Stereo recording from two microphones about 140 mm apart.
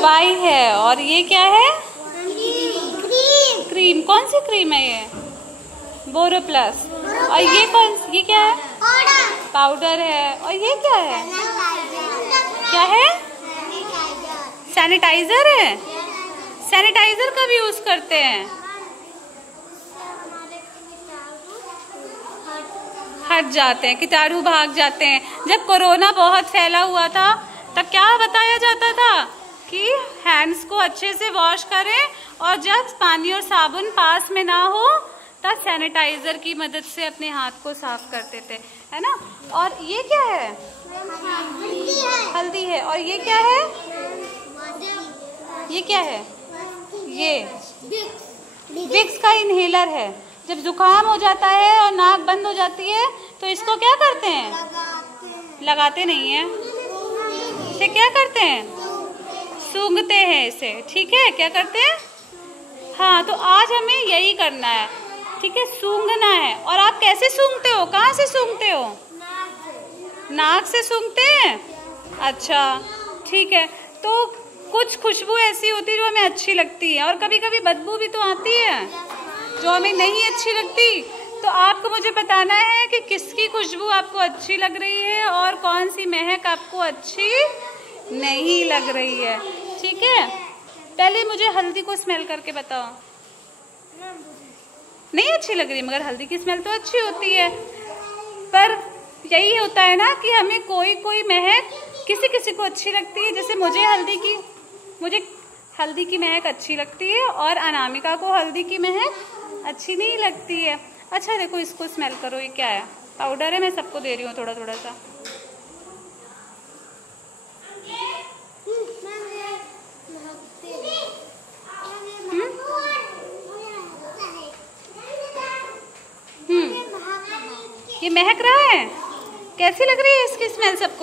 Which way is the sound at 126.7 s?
15° left (ahead or behind).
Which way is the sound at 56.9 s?
15° right (ahead or behind).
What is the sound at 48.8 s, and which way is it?
Speech, 5° right (ahead or behind).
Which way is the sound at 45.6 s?
Centre (ahead or behind).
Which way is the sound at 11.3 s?
5° left (ahead or behind).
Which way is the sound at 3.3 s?
15° left (ahead or behind).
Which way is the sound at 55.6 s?
5° right (ahead or behind).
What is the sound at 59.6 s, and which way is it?
Speech, 10° left (ahead or behind).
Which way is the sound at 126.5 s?
5° right (ahead or behind).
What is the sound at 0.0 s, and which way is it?
A woman's voice, 5° right (ahead or behind).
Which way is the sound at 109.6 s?
15° left (ahead or behind).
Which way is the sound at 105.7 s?
20° left (ahead or behind).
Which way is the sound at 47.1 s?
5° right (ahead or behind).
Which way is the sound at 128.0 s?
Centre (ahead or behind).